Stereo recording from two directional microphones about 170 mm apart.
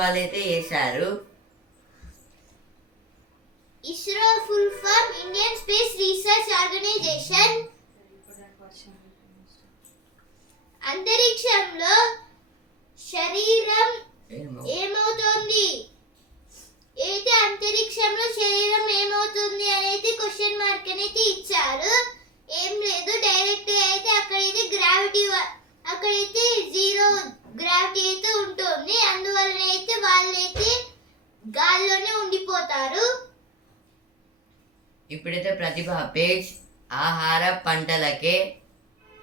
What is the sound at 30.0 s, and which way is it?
Child singing, 25° left (ahead or behind).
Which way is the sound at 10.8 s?
25° left (ahead or behind).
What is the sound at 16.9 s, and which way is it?
A child's voice, 25° left (ahead or behind).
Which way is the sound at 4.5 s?
20° left (ahead or behind).